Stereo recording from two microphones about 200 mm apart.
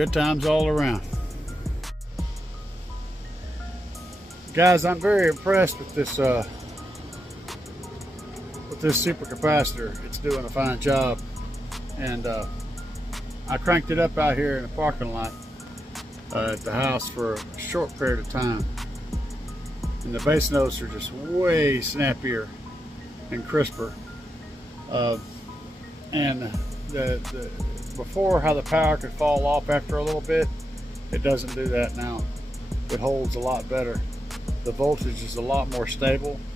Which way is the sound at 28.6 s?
Centre (ahead or behind).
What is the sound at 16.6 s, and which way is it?
Speech, 10° right (ahead or behind).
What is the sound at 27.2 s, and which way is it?
Music, centre (ahead or behind).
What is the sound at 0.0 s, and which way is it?
Speech, centre (ahead or behind).